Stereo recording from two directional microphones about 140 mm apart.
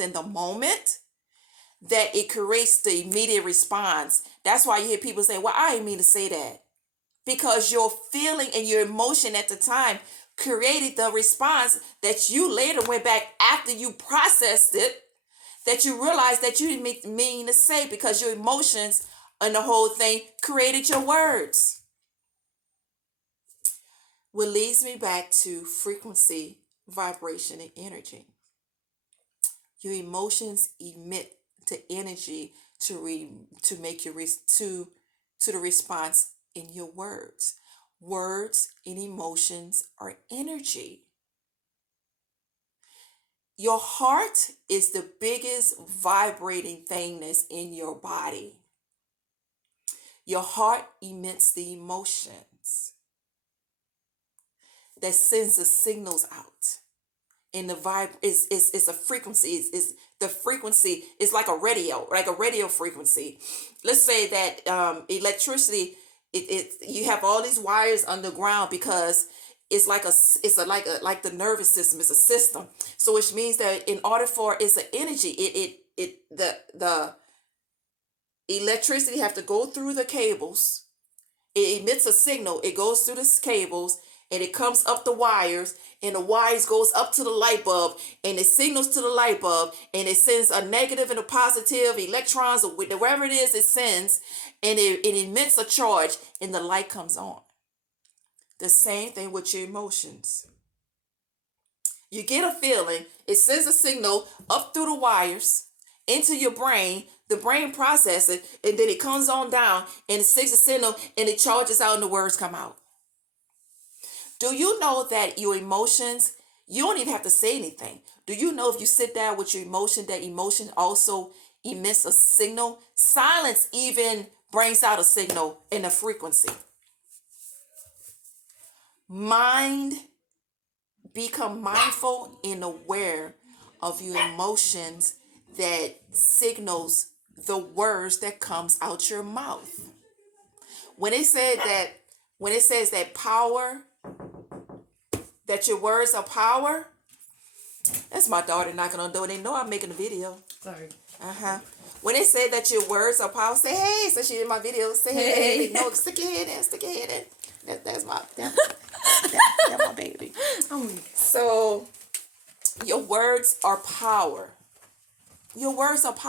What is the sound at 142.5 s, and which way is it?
Speech, 35° right (ahead or behind).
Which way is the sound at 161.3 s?
30° right (ahead or behind).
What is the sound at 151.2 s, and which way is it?
Speech, 35° right (ahead or behind).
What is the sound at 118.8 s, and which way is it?
Speech, 35° right (ahead or behind).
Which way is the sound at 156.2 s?
35° right (ahead or behind).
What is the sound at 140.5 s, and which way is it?
Speech, 35° right (ahead or behind).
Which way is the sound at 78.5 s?
35° right (ahead or behind).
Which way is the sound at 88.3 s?
35° right (ahead or behind).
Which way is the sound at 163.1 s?
35° right (ahead or behind).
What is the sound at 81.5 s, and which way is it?
Speech, 35° right (ahead or behind).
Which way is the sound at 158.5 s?
10° left (ahead or behind).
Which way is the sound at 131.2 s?
35° right (ahead or behind).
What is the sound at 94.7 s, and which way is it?
Speech, 35° right (ahead or behind).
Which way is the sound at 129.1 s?
40° right (ahead or behind).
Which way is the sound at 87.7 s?
15° right (ahead or behind).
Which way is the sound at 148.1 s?
35° right (ahead or behind).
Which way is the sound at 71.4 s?
40° right (ahead or behind).